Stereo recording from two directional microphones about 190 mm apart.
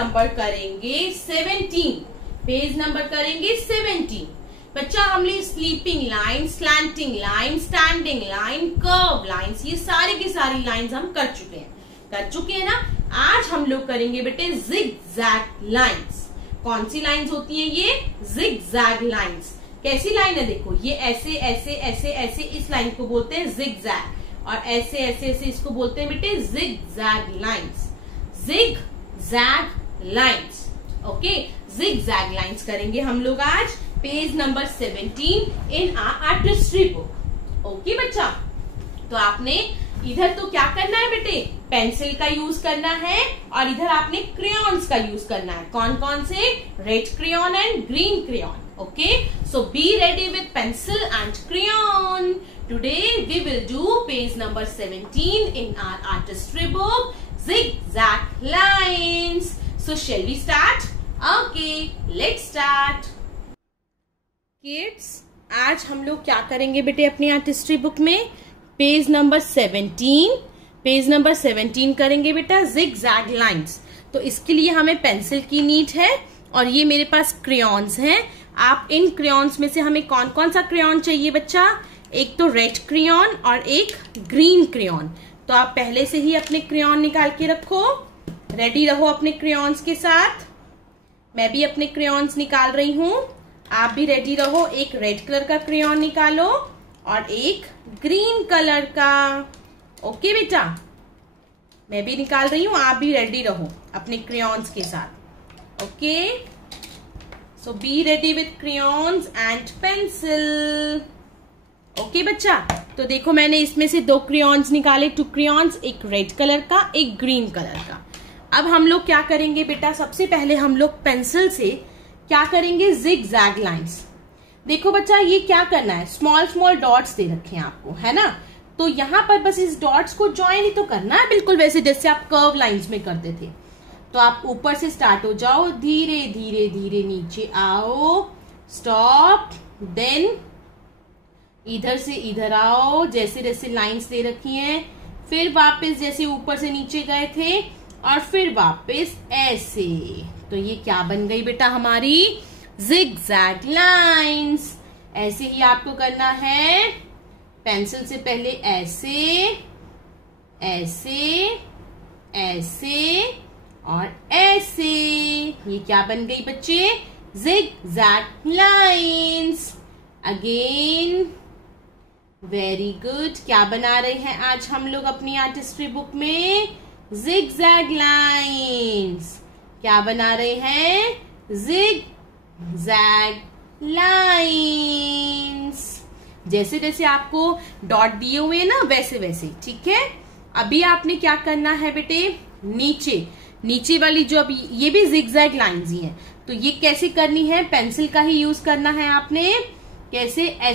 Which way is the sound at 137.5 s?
55° right (ahead or behind).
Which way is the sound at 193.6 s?
55° right (ahead or behind).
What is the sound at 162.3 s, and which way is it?
A woman's voice, 50° right (ahead or behind).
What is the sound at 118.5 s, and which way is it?
A woman's voice, 60° right (ahead or behind).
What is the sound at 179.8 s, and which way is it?
A woman's voice, 45° right (ahead or behind).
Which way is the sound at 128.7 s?
45° right (ahead or behind).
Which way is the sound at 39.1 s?
5° left (ahead or behind).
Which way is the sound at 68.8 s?
35° right (ahead or behind).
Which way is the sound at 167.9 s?
50° right (ahead or behind).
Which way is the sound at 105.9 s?
55° right (ahead or behind).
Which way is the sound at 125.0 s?
50° right (ahead or behind).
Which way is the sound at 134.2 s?
55° right (ahead or behind).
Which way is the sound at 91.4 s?
50° right (ahead or behind).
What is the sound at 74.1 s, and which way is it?
A woman's voice, 50° right (ahead or behind).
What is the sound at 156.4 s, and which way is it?
A woman's voice, 50° right (ahead or behind).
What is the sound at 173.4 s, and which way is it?
A woman's voice, 45° right (ahead or behind).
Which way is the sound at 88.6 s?
55° right (ahead or behind).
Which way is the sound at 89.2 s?
55° right (ahead or behind).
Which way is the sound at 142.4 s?
50° right (ahead or behind).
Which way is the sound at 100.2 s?
60° right (ahead or behind).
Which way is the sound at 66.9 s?
45° right (ahead or behind).